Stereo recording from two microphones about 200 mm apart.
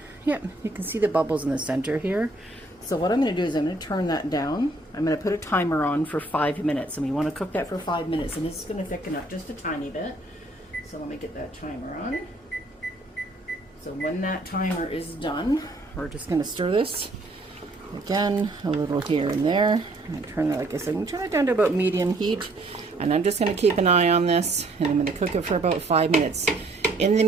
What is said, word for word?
Yep, you can see the bubbles in the center here. So what I'm going to do is I'm going to turn that down. I'm going to put a timer on for five minutes, and we want to cook that for five minutes, and this is going to thicken up just a tiny bit. So let me get that timer on. So when that timer is done, we're just going to stir this again, a little here and there. I'm turn it, like I said, I'm going to turn it down to about medium heat, and I'm just going to keep an eye on this, and I'm going to cook it for about five minutes. In the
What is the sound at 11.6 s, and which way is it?
Speech, 40° left (ahead or behind).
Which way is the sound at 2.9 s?
20° left (ahead or behind).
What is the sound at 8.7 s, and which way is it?
Speech, 35° left (ahead or behind).